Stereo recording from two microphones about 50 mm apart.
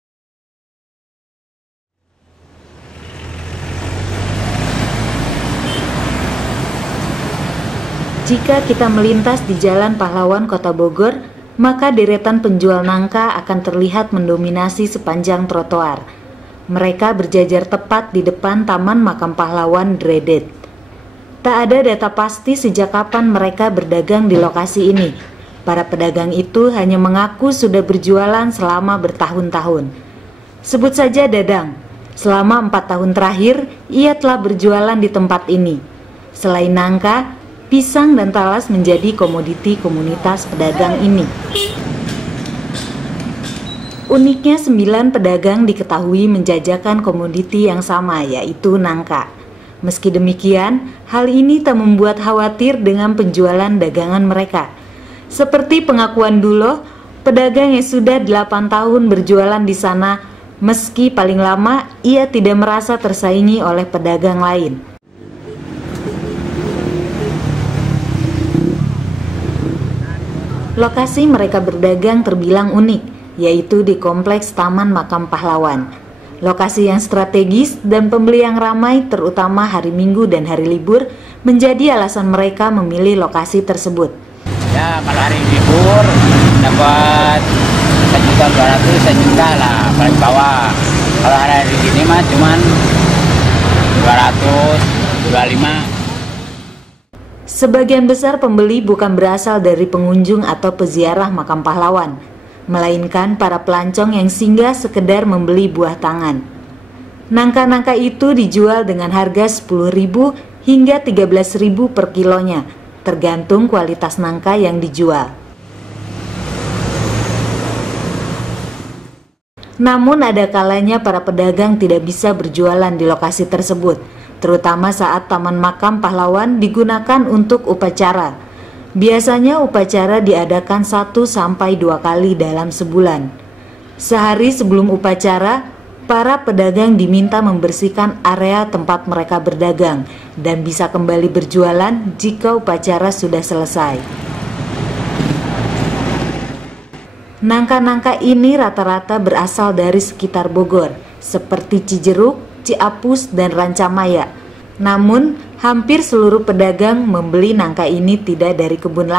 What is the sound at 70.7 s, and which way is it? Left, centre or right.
A woman's voice, centre.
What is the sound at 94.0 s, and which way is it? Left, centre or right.
Speech, centre.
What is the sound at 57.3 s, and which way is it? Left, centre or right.
Speech, centre.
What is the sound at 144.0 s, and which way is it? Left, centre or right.
Vehicle, centre.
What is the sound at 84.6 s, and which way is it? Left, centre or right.
Speech, centre.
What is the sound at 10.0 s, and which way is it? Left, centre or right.
Speech, centre.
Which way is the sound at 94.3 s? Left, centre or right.
Centre.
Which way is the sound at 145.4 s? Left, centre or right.
Centre.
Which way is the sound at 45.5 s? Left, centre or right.
Centre.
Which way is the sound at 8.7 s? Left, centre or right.
Centre.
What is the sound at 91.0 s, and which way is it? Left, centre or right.
Vehicle, centre.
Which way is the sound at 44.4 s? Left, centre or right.
Centre.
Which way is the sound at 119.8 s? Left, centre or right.
Centre.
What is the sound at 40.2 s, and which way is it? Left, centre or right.
A woman's voice, centre.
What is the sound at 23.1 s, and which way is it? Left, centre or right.
A woman's voice, centre.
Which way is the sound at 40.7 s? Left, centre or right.
Centre.